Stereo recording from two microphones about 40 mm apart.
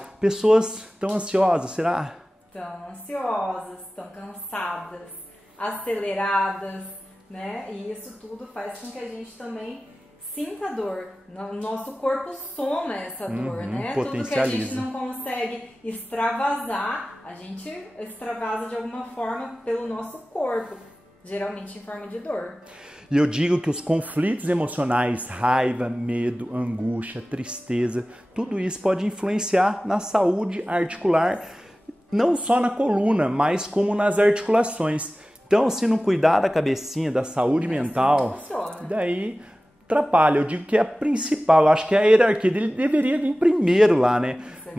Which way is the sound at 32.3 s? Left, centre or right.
Right.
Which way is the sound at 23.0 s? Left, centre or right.
Centre.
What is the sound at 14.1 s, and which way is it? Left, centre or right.
A man's voice, centre.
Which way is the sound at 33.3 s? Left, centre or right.
Centre.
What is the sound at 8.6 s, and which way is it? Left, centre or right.
A woman's voice, right.